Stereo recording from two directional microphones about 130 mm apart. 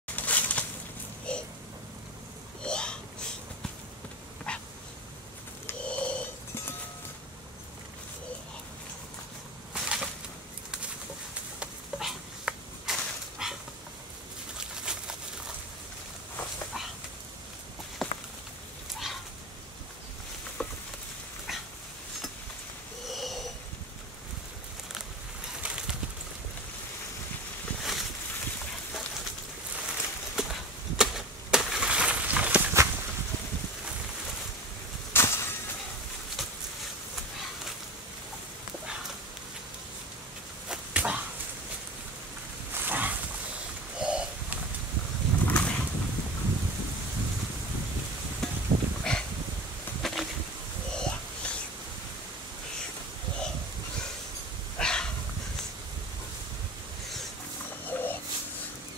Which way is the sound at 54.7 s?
5° left (ahead or behind).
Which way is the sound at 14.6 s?
5° right (ahead or behind).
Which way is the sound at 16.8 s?
Centre (ahead or behind).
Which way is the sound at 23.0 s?
Centre (ahead or behind).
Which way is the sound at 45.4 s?
10° left (ahead or behind).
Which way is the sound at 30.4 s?
5° right (ahead or behind).